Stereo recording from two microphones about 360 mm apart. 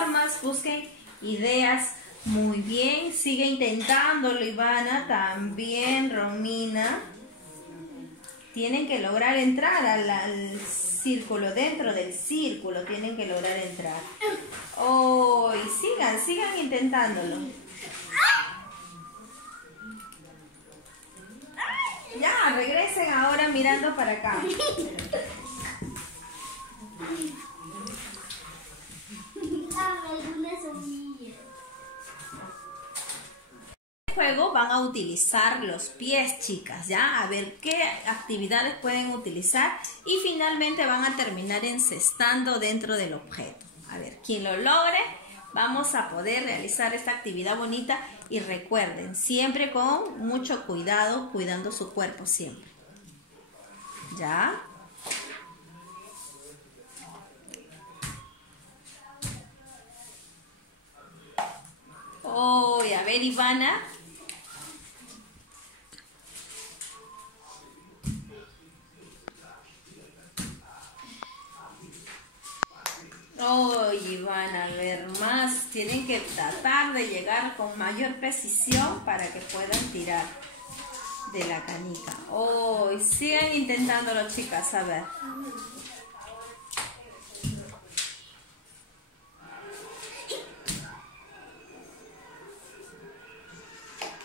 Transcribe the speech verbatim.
Más busquen ideas. Muy bien, sigue intentándolo, Ivana, también Romina. Tienen que lograr entrar al, al círculo, dentro del círculo tienen que lograr entrar. Oh, y sigan, sigan intentándolo. Ya, regresen ahora mirando para acá. Juego van a utilizar los pies, chicas, ya a ver qué actividades pueden utilizar y finalmente van a terminar encestando dentro del objeto. A ver, quien lo logre, vamos a poder realizar esta actividad bonita y recuerden, siempre con mucho cuidado, cuidando su cuerpo siempre. ¿Ya? Oh, a ver, Ivana. Oh, Ivana, a ver más. Tienen que tratar de llegar con mayor precisión para que puedan tirar de la canica. Oh, y sigan intentándolo, chicas, a ver.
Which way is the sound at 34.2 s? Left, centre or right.
Centre.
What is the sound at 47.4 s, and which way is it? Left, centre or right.
Speech, centre.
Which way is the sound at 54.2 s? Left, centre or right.
Left.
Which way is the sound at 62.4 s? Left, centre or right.
Centre.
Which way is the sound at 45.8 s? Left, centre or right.
Left.